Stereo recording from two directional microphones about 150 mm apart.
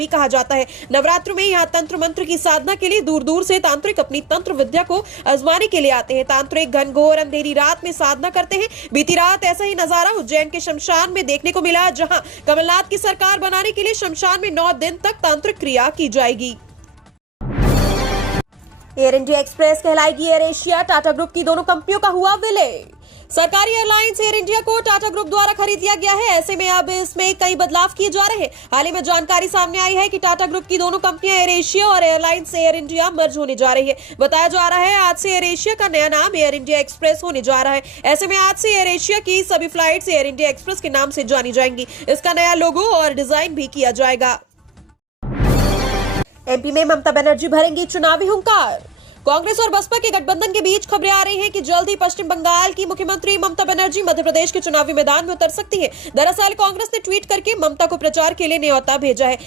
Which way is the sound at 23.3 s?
35° right (ahead or behind).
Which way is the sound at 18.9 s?
15° right (ahead or behind).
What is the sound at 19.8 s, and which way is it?
Speech, 20° right (ahead or behind).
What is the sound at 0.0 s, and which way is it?
A woman's voice, 45° right (ahead or behind).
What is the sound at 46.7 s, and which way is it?
A woman's voice, 15° right (ahead or behind).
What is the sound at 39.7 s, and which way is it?
A woman's voice, 50° right (ahead or behind).